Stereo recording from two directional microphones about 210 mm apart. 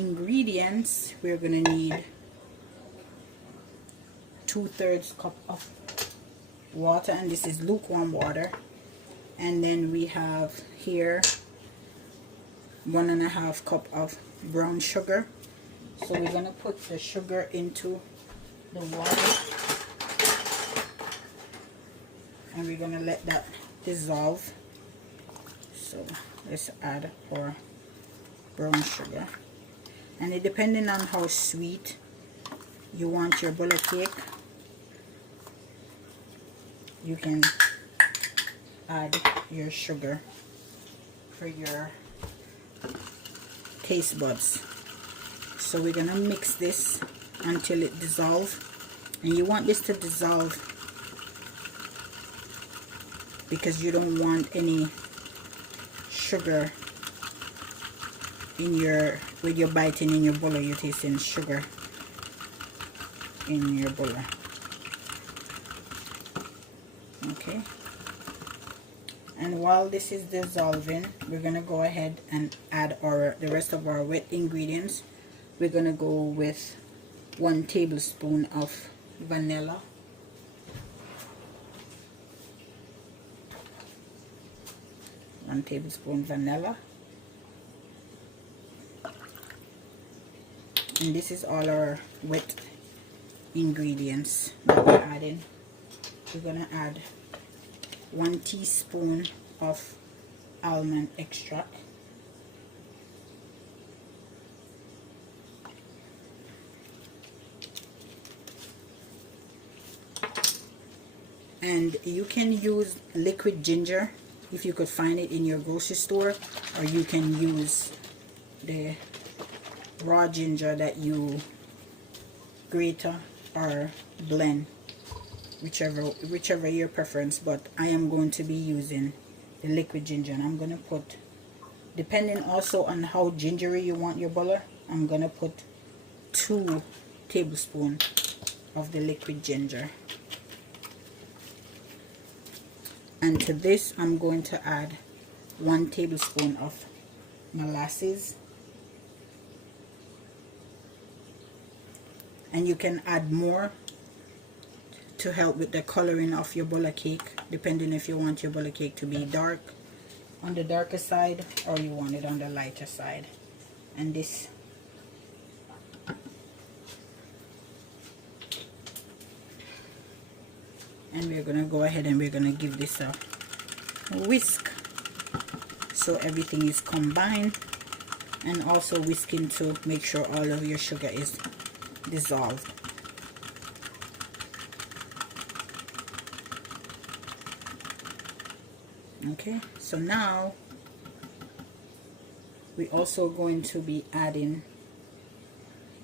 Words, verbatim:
Ingredients, we're going to need two-thirds cup of water, and this is lukewarm water. And then we have here one and a half cup of brown sugar. So we're going to put the sugar into the water, and we're going to let that dissolve. So let's add our brown sugar, and it depending on how sweet you want your butter cake, you can add your sugar for your taste buds. So we're gonna mix this until it dissolves, and you want this to dissolve because you don't want any sugar in your, when you're biting in your butter, you're tasting sugar in your butter. Okay, and while this is dissolving, we're gonna go ahead and add our the rest of our wet ingredients. We're gonna go with one tablespoon of vanilla, one tablespoon vanilla, and this is all our wet ingredients that we're adding. We're gonna add one teaspoon of almond extract, and you can use liquid ginger if you could find it in your grocery store, or you can use the raw ginger that you grate or blend, whichever whichever your preference. But I am going to be using the liquid ginger, and I'm going to put, depending also on how gingery you want your butter, I'm going to put two tablespoons of the liquid ginger. And to this I'm going to add one tablespoon of molasses, and you can add more to help with the coloring of your butter cake, depending if you want your butter cake to be dark, on the darker side, or you want it on the lighter side. And this and we're gonna go ahead and we're gonna give this a whisk so everything is combined, and also whisking to make sure all of your sugar is dissolved. Okay, so now we're also going to be adding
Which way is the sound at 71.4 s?
45° right (ahead or behind).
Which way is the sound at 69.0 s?
50° right (ahead or behind).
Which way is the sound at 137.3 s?
60° right (ahead or behind).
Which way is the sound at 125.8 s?
60° right (ahead or behind).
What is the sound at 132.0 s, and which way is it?
Speech, 50° right (ahead or behind).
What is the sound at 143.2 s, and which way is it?
Speech, 50° right (ahead or behind).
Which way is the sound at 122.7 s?
55° right (ahead or behind).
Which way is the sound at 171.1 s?
55° right (ahead or behind).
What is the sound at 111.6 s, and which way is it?
Speech, 55° right (ahead or behind).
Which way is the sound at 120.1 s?
55° right (ahead or behind).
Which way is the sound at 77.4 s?
50° right (ahead or behind).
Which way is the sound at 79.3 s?
55° right (ahead or behind).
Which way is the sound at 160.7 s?
45° right (ahead or behind).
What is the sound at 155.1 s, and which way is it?
Speech, 60° right (ahead or behind).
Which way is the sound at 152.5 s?
55° right (ahead or behind).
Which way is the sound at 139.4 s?
55° right (ahead or behind).